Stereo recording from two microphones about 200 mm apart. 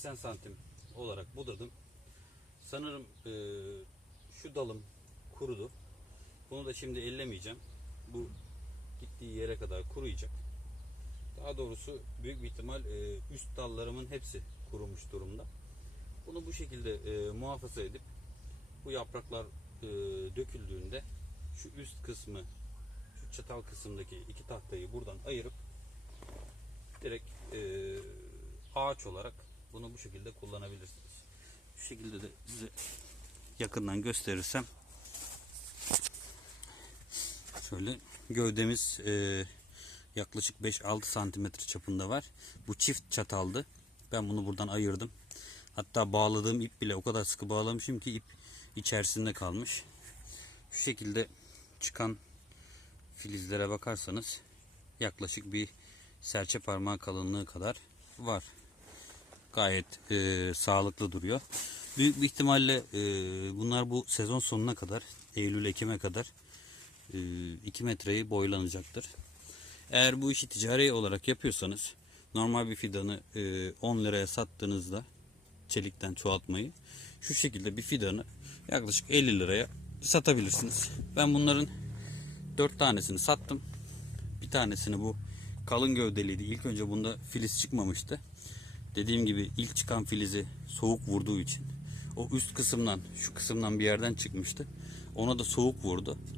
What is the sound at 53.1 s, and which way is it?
Speech, 20° left (ahead or behind).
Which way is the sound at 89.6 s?
15° left (ahead or behind).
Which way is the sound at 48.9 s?
25° left (ahead or behind).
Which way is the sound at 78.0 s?
20° left (ahead or behind).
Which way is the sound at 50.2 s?
70° left (ahead or behind).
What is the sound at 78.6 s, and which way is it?
Speech, 30° left (ahead or behind).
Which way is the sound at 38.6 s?
20° left (ahead or behind).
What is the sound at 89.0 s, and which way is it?
Speech, 25° left (ahead or behind).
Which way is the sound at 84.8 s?
25° left (ahead or behind).